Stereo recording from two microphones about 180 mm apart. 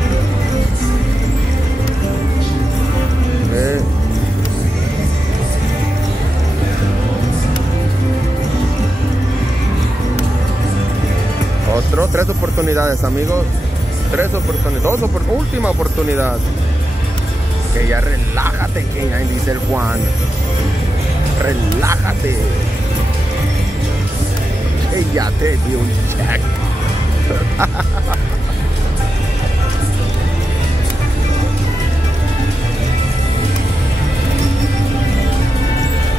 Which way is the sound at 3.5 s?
15° right (ahead or behind).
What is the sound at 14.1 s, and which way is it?
Speech, 10° right (ahead or behind).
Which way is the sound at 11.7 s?
15° right (ahead or behind).